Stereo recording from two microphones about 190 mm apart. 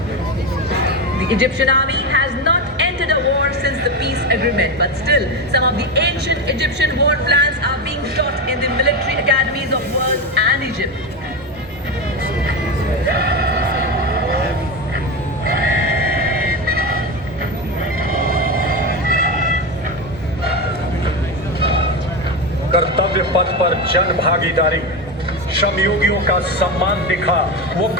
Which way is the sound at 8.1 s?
60° right (ahead or behind).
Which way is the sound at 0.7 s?
60° right (ahead or behind).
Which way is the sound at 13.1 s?
55° right (ahead or behind).